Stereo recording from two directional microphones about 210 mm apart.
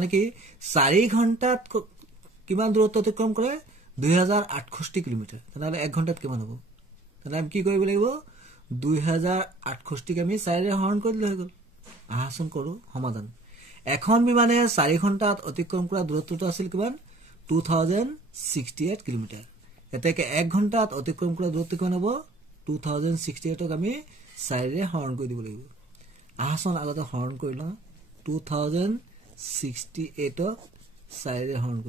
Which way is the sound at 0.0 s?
35° right (ahead or behind).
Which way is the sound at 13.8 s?
30° right (ahead or behind).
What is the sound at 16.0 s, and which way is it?
Speech, 30° right (ahead or behind).